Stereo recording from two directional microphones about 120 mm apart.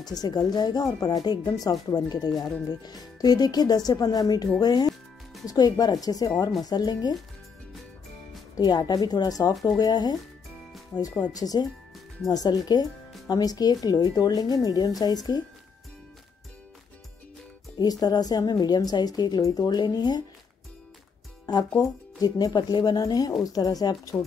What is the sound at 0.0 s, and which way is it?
Speech, 35° left (ahead or behind).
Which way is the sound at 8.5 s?
35° left (ahead or behind).